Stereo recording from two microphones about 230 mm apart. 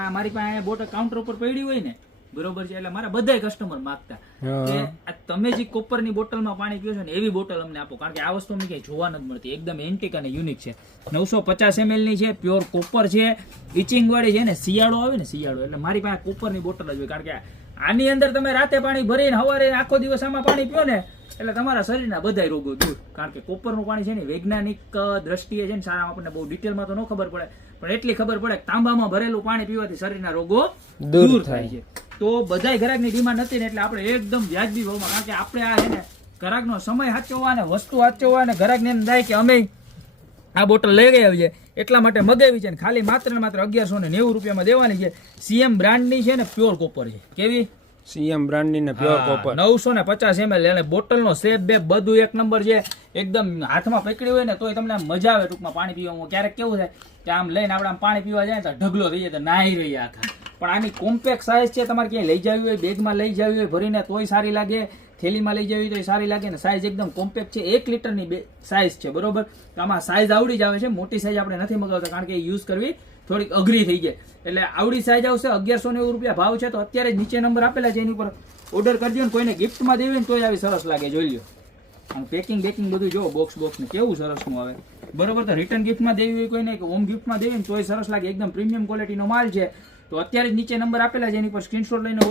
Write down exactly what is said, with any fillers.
મારી પાસે boat counter ઉપર પડી હોય ને બરોબર છે, એટલે મારા બધા કસ્ટમર માંગતા કે તમે જે કોપર ની બોટલ માં પાણી પીઓ છો ને એવી બોટલ અમને આપો, કારણ કે આ વસ્તુ અમને કઈ જોવા નથી મળતી, એકદમ એન્ટિક અને યુનિક છે. નવસો પચાસ એમએલ ની છે, પ્યોર કોપર છે, ઇચિંગ વાળી છે ને, શિયાળો આવે ને શિયાળો એટલે મારી પાસે કોપર ની બોટલ જ હોય, કારણ કે આની અંદર તમે રાતે પાણી ભરીને સવારે આખો દિવસ આમાં પાણી પીઓ ને એટલે તમારા શરીરના બધા રોગો દૂર, કારણ કે કોપરનું પાણી છે ને વૈજ્ઞાનિક દ્રષ્ટિએ છે ને સારા, આપણને બહુ ડિટેલમાં તો ન ખબર પડે પણ એટલી ખબર પડે કે તાંબામાં ભરેલું પાણી પીવાથી શરીરના રોગો દૂર થાય છે. તો બધાય ગ્રાહકની ડિમાન્ડ હતી ને એટલે આપણે એકદમ વ્યાજબી ભાવમાં, કારણ કે આપણે આ છે ને ગ્રાહકનો સમય સાચવવા ને વસ્તુ સાચવવા ને ગ્રાહકને એમ થાય કે અમે આ બોટલ લઈ ગઈ આવીએ એટલા માટે મગાવી છે ને ખાલી માત્ર ને માત્ર અગિયારસો ને નેવું રૂપિયામાં દેવાની છે. સીએમ બ્રાન્ડની છે ને પ્યોર કોપર છે. કેવી? સીએમ બ્રાન્ડની ને પ્યોર કોપર. નવસો ને પચાસ એમએલ અને બોટલનો શેપ બે બધું એક નંબર છે, એકદમ હાથમાં પકડી હોય ને તોય તમને મજા આવે ટૂંકમાં પાણી પીવામાં. ક્યારેક કેવું થાય કે આમ લઈને આપણે આમ પાણી પીવા જાય તો ઢગલો થઈ જાય તો નાહી રહી આખા, પણ આની કોમ્પેક્ટ સાઇઝ છે, તમારે ક્યાંય લઈ જવી હોય બેગમાં લઈ જવી હોય ભરીને તોય સારી લાગે, થેલીમાં લઈ જવી તો સારી લાગે ને સાઇઝ એકદમ કોમ્પેક્ટ છે, એક લીટરની બે સાઇઝ છે બરોબર. આમાં સાઇઝ આવડી જ આવે છે, મોટી સાઇઝ આપણે નથી મગાવતા કારણ કે યુઝ કરવી થોડીક અઘરી થઈ જાય, એટલે આવડી સાઇઝ આવશે. અગિયારસો નેવું રૂપિયા ભાવ છે, તો અત્યારે જ નીચે નંબર આપેલા છે એની ઉપર ઓર્ડર કરજો ને કોઈને ગિફ્ટમાં દેવી ને તોય આવી સરસ લાગે, જોઈ લો. અને પેકિંગ બેકિંગ બધું જો બોક્સ બોક્સ ને કેવું સરસનું આવે બરોબર. તો રિટર્ન ગિફ્ટમાં દેવી હોય કોઈને કે હોમ ગિફ્ટમાં દેવી ને તોય સરસ લાગે, એકદમ પ્રીમિયમ ક્વોલિટીનો માલ છે. તો અત્યારે જ નીચે નંબર આપેલા છે એની પર સ્ક્રીનશોટ લઈને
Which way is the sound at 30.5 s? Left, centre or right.
Centre.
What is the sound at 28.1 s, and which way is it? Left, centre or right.
Speech, centre.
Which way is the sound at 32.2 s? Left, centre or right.
Centre.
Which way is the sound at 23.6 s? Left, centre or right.
Centre.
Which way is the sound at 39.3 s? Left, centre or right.
Left.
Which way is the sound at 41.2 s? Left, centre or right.
Left.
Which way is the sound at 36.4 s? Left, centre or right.
Centre.